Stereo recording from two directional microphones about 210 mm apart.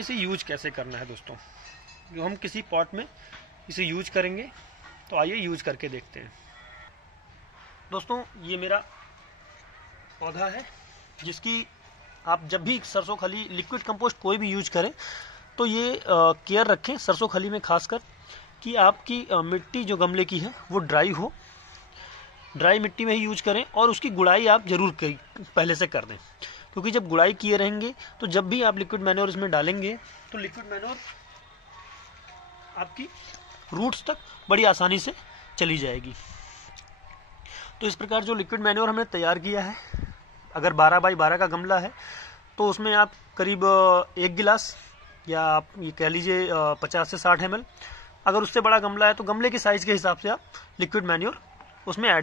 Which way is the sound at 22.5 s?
30° left (ahead or behind).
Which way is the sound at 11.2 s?
20° left (ahead or behind).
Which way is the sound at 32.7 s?
55° left (ahead or behind).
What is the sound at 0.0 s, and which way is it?
Speech, 40° right (ahead or behind).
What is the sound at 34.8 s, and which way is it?
Speech, 25° left (ahead or behind).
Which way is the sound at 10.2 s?
50° left (ahead or behind).